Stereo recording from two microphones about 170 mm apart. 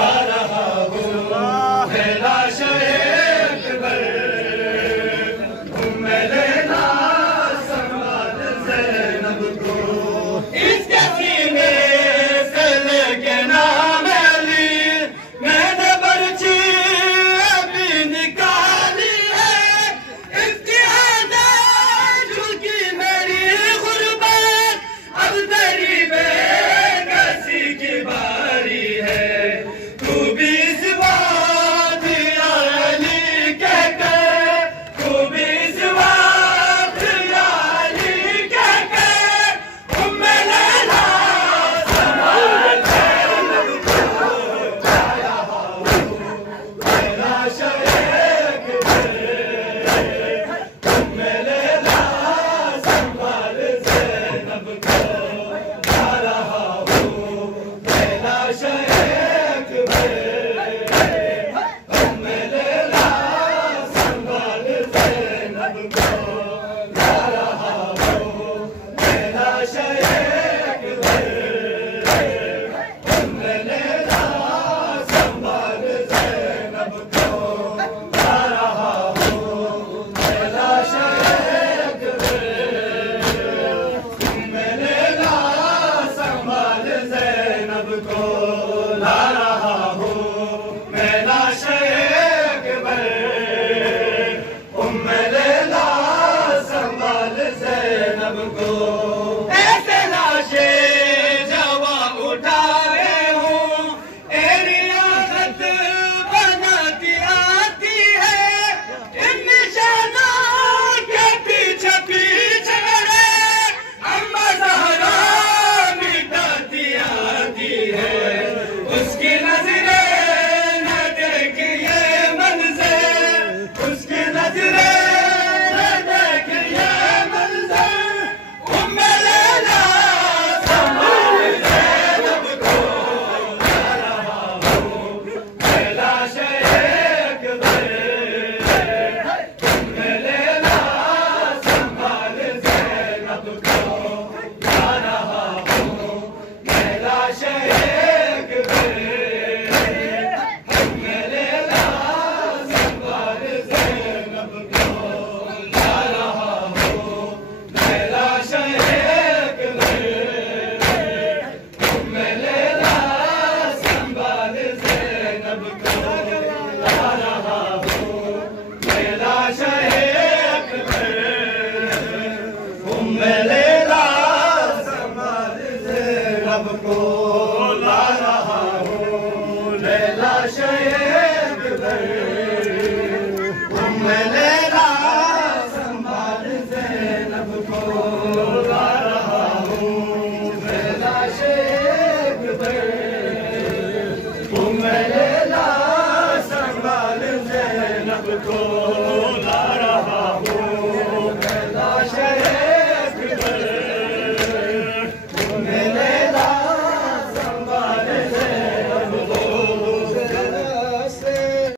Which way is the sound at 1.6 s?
Centre (ahead or behind).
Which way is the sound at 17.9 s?
20° right (ahead or behind).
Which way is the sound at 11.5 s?
15° right (ahead or behind).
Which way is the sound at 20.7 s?
75° right (ahead or behind).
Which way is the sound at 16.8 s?
10° left (ahead or behind).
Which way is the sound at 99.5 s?
5° left (ahead or behind).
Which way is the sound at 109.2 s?
25° left (ahead or behind).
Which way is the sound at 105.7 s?
70° left (ahead or behind).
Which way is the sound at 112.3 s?
55° right (ahead or behind).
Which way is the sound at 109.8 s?
5° left (ahead or behind).